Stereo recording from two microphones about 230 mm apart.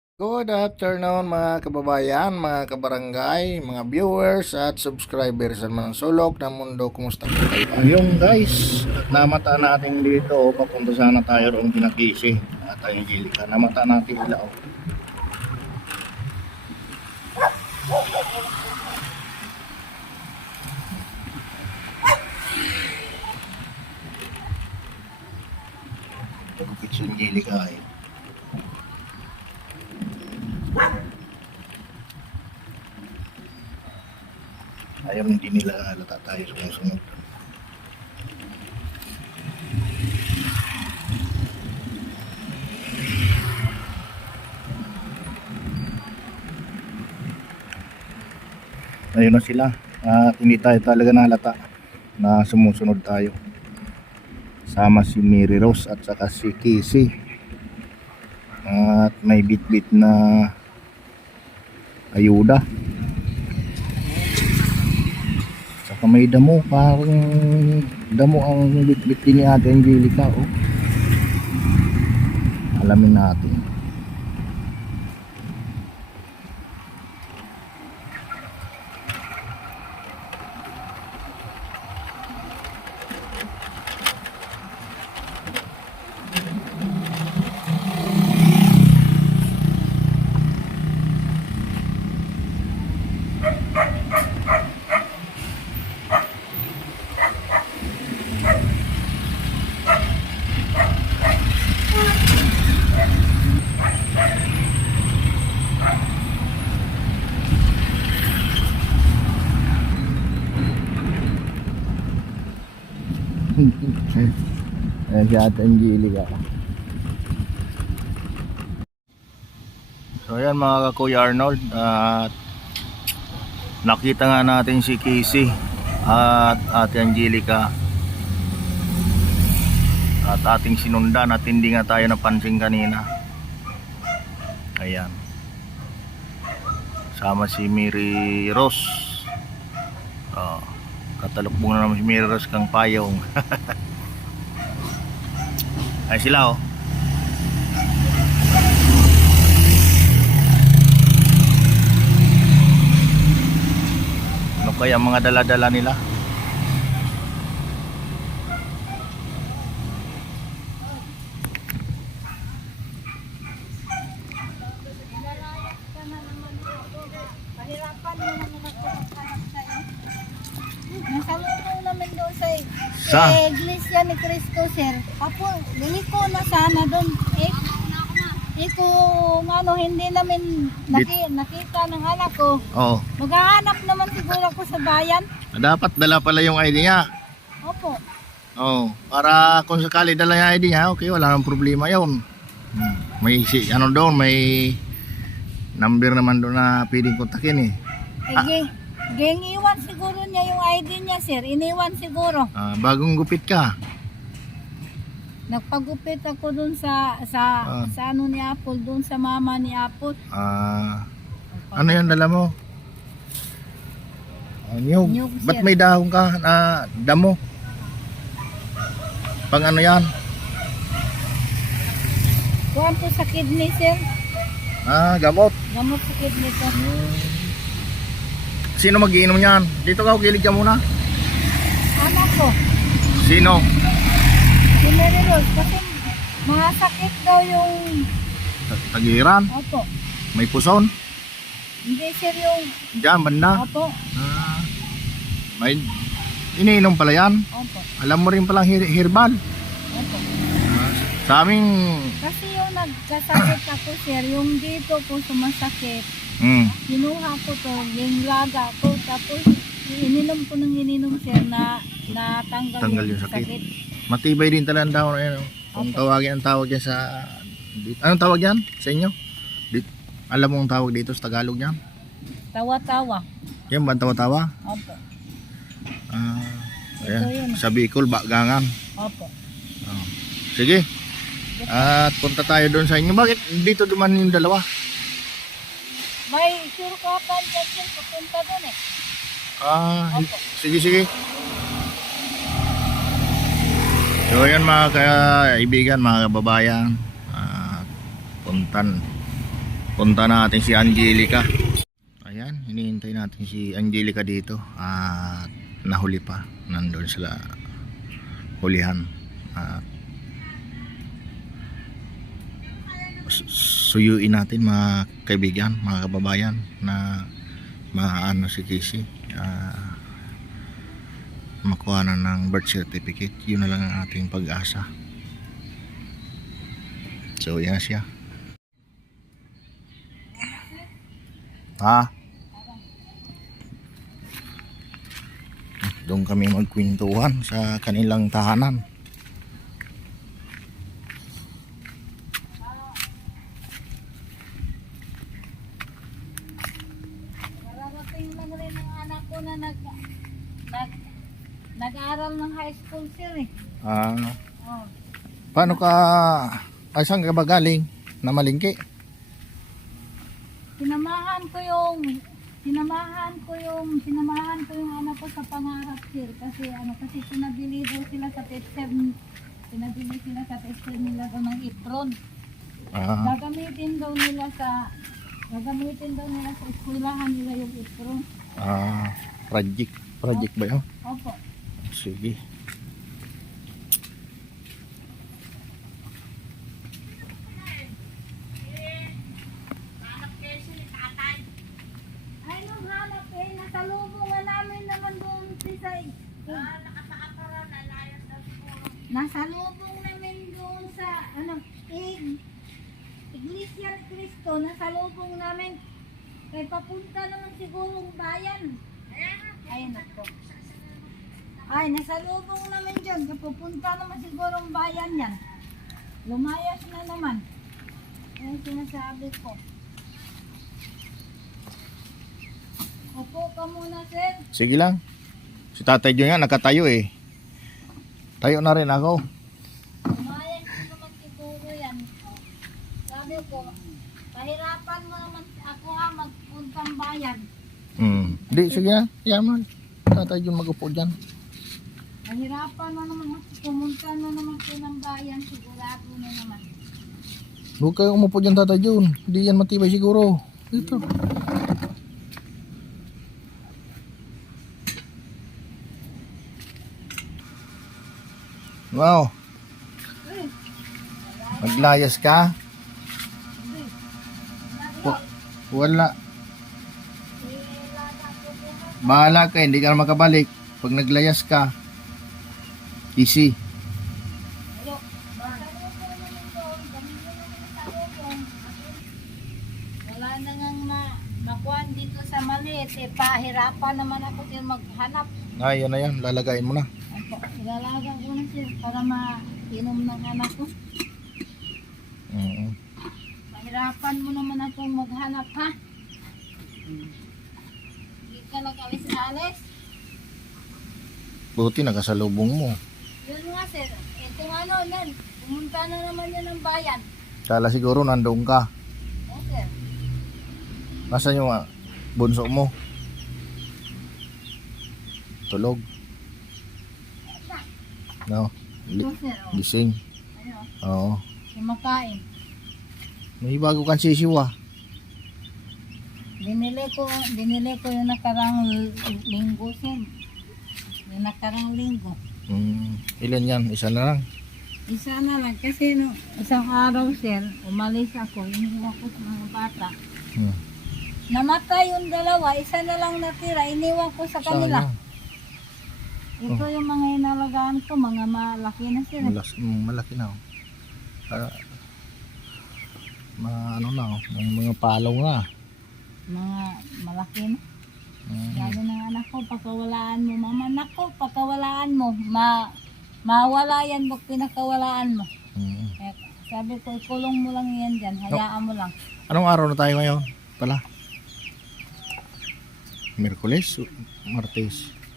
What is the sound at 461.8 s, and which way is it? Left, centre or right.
A man's voice, centre.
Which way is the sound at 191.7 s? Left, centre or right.
Centre.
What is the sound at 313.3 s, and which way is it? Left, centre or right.
Speech, centre.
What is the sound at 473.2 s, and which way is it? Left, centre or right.
A man's voice, centre.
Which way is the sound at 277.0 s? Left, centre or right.
Centre.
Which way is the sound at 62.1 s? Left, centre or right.
Centre.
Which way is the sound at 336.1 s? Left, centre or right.
Centre.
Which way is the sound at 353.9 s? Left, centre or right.
Centre.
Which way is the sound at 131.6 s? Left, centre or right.
Centre.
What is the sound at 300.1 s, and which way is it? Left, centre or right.
Speech, centre.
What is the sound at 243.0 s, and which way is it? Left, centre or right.
Speech, centre.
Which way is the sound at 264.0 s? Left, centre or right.
Centre.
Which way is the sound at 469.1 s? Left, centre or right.
Centre.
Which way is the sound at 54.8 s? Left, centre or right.
Centre.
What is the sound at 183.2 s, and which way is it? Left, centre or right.
Speech, left.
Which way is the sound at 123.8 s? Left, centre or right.
Centre.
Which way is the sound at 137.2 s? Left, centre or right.
Centre.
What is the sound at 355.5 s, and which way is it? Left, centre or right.
A man's voice, centre.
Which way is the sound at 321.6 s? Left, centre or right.
Centre.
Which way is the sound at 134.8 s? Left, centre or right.
Centre.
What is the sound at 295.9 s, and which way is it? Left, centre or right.
Speech, centre.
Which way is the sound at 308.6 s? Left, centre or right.
Centre.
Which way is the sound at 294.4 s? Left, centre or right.
Centre.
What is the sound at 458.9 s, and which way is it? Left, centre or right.
Speech, centre.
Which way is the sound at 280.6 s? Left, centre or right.
Centre.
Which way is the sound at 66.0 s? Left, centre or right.
Centre.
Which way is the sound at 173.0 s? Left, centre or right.
Centre.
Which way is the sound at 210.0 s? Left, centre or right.
Centre.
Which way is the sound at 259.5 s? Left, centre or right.
Left.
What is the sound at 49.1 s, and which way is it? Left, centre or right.
Speech, right.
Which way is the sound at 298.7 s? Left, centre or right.
Centre.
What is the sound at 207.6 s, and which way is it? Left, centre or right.
A man's voice, centre.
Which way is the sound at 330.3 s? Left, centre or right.
Centre.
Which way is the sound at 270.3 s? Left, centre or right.
Centre.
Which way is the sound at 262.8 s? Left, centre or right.
Centre.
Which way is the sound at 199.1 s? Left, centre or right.
Left.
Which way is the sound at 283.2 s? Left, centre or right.
Centre.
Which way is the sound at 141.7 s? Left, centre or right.
Centre.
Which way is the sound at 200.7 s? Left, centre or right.
Centre.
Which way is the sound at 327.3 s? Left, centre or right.
Centre.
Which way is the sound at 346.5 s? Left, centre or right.
Centre.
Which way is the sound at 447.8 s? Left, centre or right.
Left.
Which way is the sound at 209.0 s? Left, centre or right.
Left.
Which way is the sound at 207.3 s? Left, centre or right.
Left.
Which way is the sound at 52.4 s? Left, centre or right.
Centre.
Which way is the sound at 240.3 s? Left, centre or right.
Centre.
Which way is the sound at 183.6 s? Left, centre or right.
Centre.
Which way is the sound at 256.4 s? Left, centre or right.
Centre.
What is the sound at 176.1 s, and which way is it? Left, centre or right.
Speech, left.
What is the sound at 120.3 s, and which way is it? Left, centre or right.
Speech, centre.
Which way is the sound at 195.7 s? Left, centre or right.
Centre.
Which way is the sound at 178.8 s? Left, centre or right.
Left.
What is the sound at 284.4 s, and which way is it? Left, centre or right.
Speech, right.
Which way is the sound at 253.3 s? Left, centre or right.
Centre.